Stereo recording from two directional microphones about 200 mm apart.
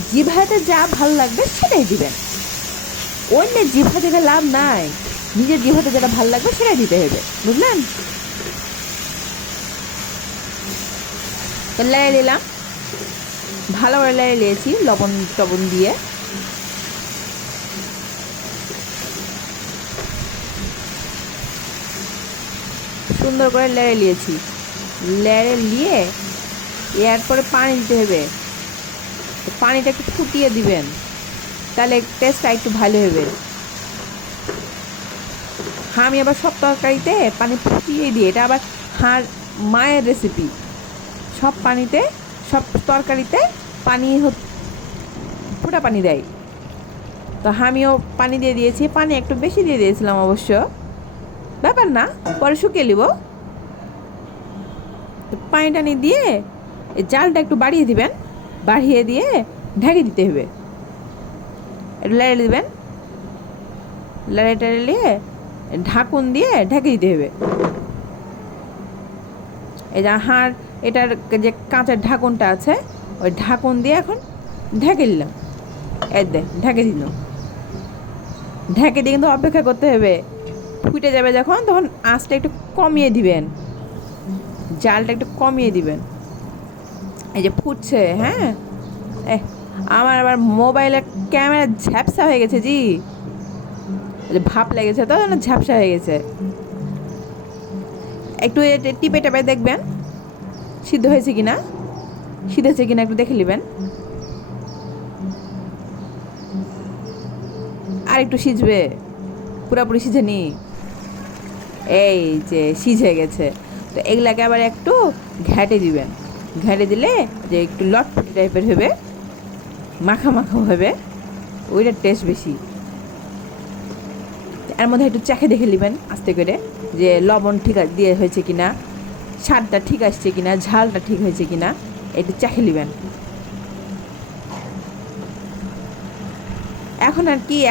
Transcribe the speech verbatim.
জিভাতে যা ভালো লাগবে সেটাই দিবেন, অন্যের জিভা থেকে লাভ নাই, নিজের জিভাতে যেটা ভালো লাগবে সেটাই দিতে হবে, বুঝলেন? লেড়ে নিলাম, ভালো করে লেড়ে নিয়েছি লবণ টবণ দিয়ে। সুন্দর করে লেড়ে নিয়েছি, লেড়ে নিয়ে এরপরে পানি দিতে হবে, পানিটা একটু ফুটিয়ে দিবেন, তাহলে টেস্টটা একটু ভালো হবে। আমি আবার সব তরকারিতে পানি ফুটিয়ে দিই, এটা আবার হাঁড় মায়ের রেসিপি। সব পানিতে সব তরকারিতে পানি ফোটা পানি দেয়, তো আমিও পানি দিয়ে দিয়েছি, পানি একটু বেশি দিয়ে দিয়েছিলাম অবশ্য, ব্যাপার না, পরে শুকিয়ে নিব। তো পানি টানি দিয়ে জালটা একটু বাড়িয়ে দিবেন, বাড়িয়ে দিয়ে ঢেকে দিতে হবে, একটু লেড়ে দিবেন, লেড়ে টেড়ে নিয়ে ঢাকুন দিয়ে ঢেকে দিতে হবে। এই যে হাড় এটার যে কাঁচের ঢাকুনটা আছে ওই ঢাকুন দিয়ে এখন ঢেকে দিলাম, এই দে ঢেকে দিল, ঢেকে দিয়ে কিন্তু অপেক্ষা করতে হবে, ফুটে যাবে যখন তখন আঁচটা একটু কমিয়ে দিবেন, জালটা একটু কমিয়ে দিবেন। এই যে ফুটছে, হ্যাঁ, এ আমার আবার মোবাইলের ক্যামেরা ঝাপসা হয়ে গেছে জি, ভাপ লেগেছে তো ঝাপসা হয়ে গেছে, একটু টিপে টেপে দেখবেন সিদ্ধ হয়েছে কিনা, সিদ্ধ হয়েছে কিনা একটু দেখে নেবেন। আর একটু সিঝবে, পুরোপুরি সিঝেনি, এই যে সিঝে গেছে। তো এগুলাকে আবার একটু ঘেঁটে দিবেন, ঘেঁটে দিলে যে একটু লটপটি টাইপের হবে, মাখা মাখা হবে, ওইটার টেস্ট বেশি। এর মধ্যে একটু চেখে দেখে নেবেন আস্তে করে যে লবণ ঠিক দিয়ে হয়েছে কিনা, স্বাদটা ঠিক আসছে কিনা, ঝালটা ঠিক হয়েছে কিনা, একটু চেখে নেবেন। এখন আর কি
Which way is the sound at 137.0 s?
50° left (ahead or behind).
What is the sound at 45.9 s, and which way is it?
A woman's voice, 50° left (ahead or behind).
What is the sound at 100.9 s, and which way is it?
A woman's voice, 50° left (ahead or behind).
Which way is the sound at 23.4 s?
50° left (ahead or behind).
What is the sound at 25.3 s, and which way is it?
Speech, 50° left (ahead or behind).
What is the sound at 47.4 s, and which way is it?
A woman's voice, 50° left (ahead or behind).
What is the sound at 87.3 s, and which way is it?
A woman's voice, 45° left (ahead or behind).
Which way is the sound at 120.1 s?
45° left (ahead or behind).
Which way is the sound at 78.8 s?
50° left (ahead or behind).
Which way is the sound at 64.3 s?
50° left (ahead or behind).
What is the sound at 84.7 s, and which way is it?
A woman's voice, 50° left (ahead or behind).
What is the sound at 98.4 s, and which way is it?
A woman's voice, 50° left (ahead or behind).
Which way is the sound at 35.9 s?
50° left (ahead or behind).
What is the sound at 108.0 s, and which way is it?
A woman's voice, 50° left (ahead or behind).